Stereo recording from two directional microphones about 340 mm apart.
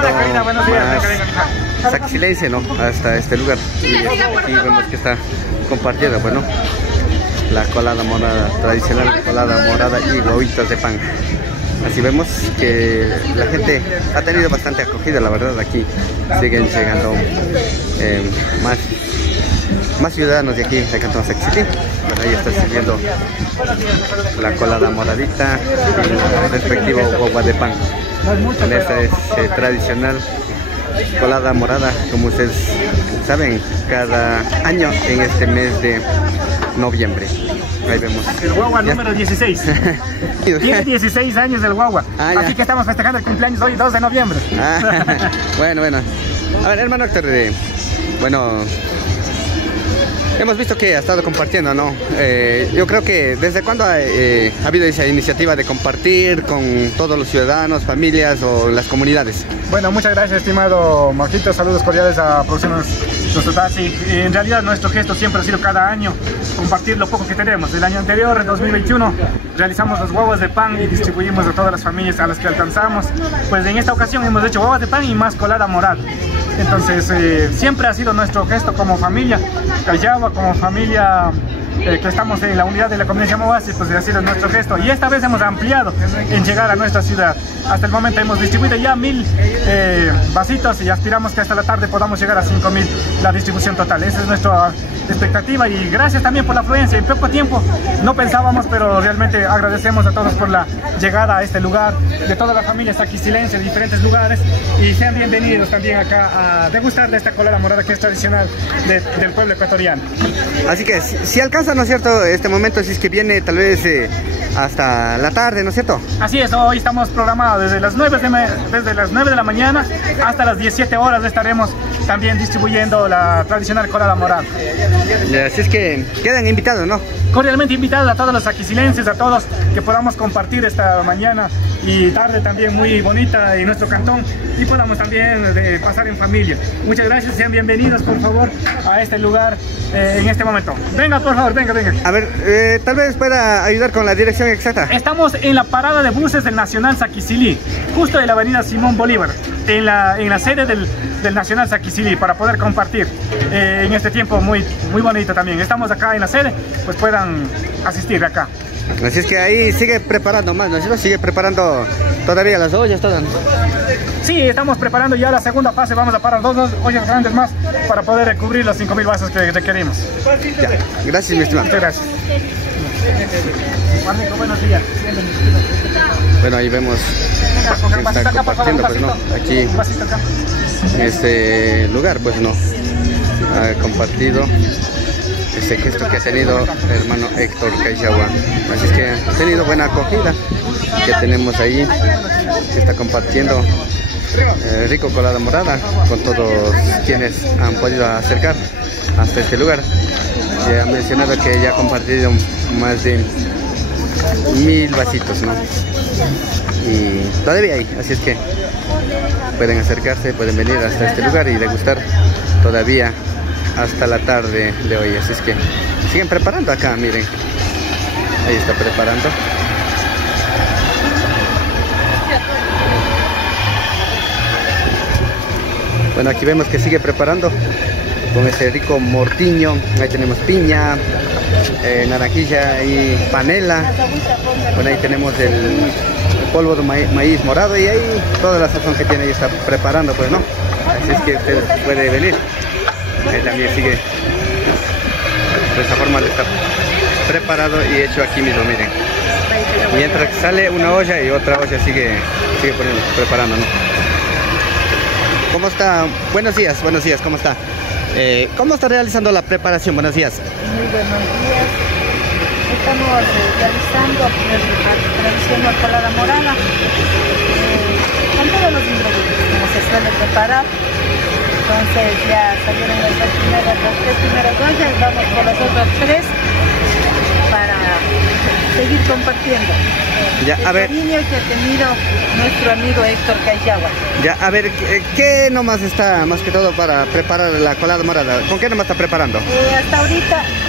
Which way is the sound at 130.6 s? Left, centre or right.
Centre.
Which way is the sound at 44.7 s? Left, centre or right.
Centre.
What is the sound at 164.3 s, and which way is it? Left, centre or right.
Speech, centre.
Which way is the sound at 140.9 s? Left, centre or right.
Centre.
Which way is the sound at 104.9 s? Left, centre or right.
Left.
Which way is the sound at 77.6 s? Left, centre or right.
Centre.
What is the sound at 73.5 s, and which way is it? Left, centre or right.
Speech, centre.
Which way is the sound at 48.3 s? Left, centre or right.
Centre.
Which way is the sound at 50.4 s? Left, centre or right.
Centre.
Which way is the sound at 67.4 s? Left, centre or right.
Centre.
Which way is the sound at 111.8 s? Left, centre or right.
Centre.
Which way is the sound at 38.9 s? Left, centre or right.
Centre.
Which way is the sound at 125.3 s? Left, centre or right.
Centre.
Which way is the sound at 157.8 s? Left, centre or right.
Centre.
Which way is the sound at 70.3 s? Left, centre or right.
Centre.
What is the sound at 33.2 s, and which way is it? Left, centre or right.
Speech, centre.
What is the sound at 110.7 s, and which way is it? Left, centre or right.
Speech, centre.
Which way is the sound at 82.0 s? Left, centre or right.
Centre.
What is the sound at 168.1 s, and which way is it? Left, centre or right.
Speech, centre.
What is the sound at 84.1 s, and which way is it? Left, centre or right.
Speech, centre.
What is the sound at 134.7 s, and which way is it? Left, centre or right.
Speech, left.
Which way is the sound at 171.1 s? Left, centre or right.
Centre.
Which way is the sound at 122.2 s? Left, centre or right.
Centre.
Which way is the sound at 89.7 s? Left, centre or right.
Centre.